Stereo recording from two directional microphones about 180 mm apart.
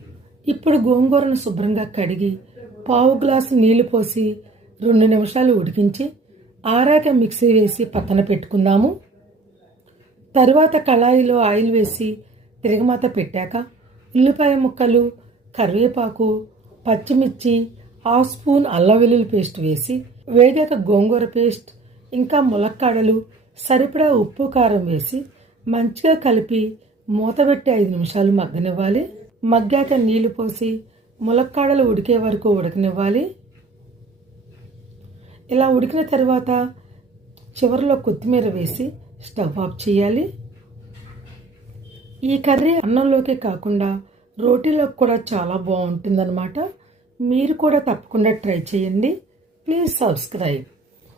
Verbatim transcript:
ఇప్పుడు గోంగూరను శుభ్రంగా కడిగి పావు గ్లాసు నీళ్లు పోసి రెండు నిమిషాలు ఉడికించి ఆరాక మిక్సీ వేసి పక్కన పెట్టుకుందాము. తరువాత కళాయిలో ఆయిల్ వేసి తిరగమాత పెట్టాక ఉల్లిపాయ ముక్కలు, కరివేపాకు, పచ్చిమిర్చి, హాఫ్ స్పూన్ అల్లం వెల్లుల్లి పేస్ట్ వేసి వేగాక గోంగూర పేస్ట్ ఇంకా ములక్కాడలు, సరిపడా ఉప్పు కారం వేసి మంచిగా కలిపి మూత పెట్టి ఐదు నిమిషాలు మగ్గనివ్వాలి. మగ్గాక నీళ్లు పోసి ములక్కాడలు ఉడికే వరకు ఉడకనివ్వాలి. ఇలా ఉడికిన తర్వాత చివరిలో కొత్తిమీర వేసి స్టవ్ ఆఫ్ చేయాలి. ఈ కర్రీ అన్నంలోకే కాకుండా రోటీలోకి కూడా చాలా బాగుంటుందన్నమాట. మీరు కూడా తప్పకుండా ట్రై చేయండి. Please subscribe.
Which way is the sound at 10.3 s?
35° right (ahead or behind).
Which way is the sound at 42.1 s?
40° right (ahead or behind).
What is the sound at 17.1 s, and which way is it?
Speech, 35° right (ahead or behind).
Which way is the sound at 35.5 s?
35° right (ahead or behind).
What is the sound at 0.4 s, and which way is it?
A woman's voice, 35° right (ahead or behind).